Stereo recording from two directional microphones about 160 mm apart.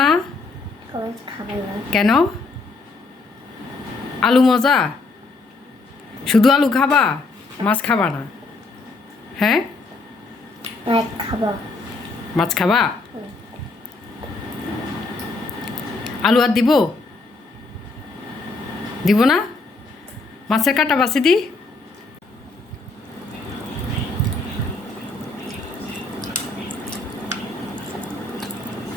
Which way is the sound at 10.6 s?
35° right (ahead or behind).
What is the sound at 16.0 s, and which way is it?
A woman's voice, centre (ahead or behind).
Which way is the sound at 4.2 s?
Centre (ahead or behind).